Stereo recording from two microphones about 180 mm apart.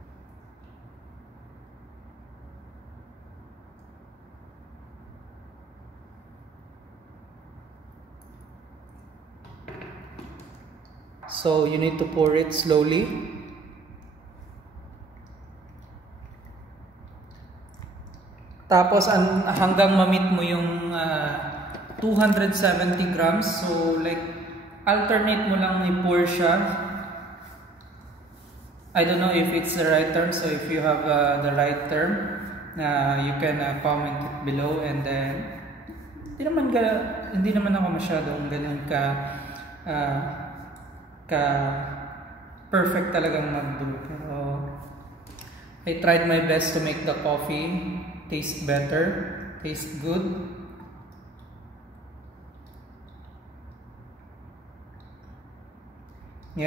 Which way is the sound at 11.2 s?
25° right (ahead or behind).